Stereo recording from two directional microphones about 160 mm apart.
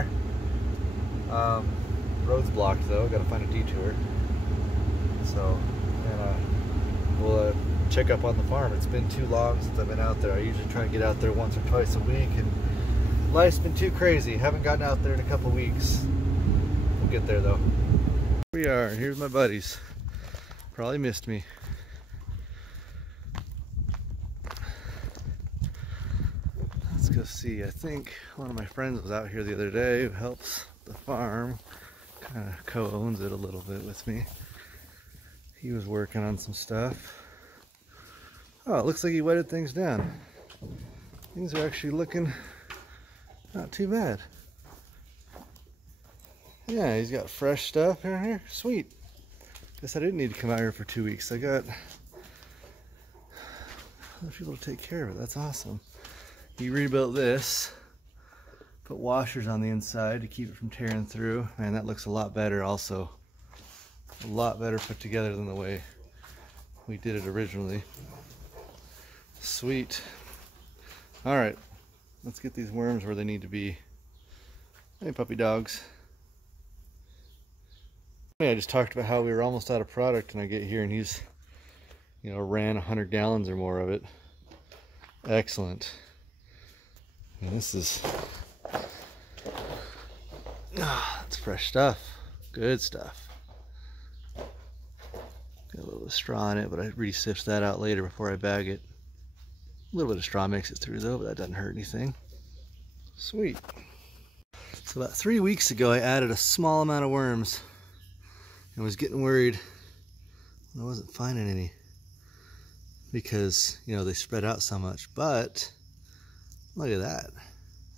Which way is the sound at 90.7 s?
5° left (ahead or behind).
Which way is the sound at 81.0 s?
5° right (ahead or behind).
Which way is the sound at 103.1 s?
5° left (ahead or behind).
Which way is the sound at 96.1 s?
5° left (ahead or behind).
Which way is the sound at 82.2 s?
5° left (ahead or behind).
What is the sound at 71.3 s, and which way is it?
Speech, centre (ahead or behind).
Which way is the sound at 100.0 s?
10° left (ahead or behind).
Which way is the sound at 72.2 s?
15° right (ahead or behind).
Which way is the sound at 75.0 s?
Centre (ahead or behind).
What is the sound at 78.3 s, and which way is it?
Speech, 10° right (ahead or behind).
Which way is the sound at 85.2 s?
5° left (ahead or behind).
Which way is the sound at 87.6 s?
50° left (ahead or behind).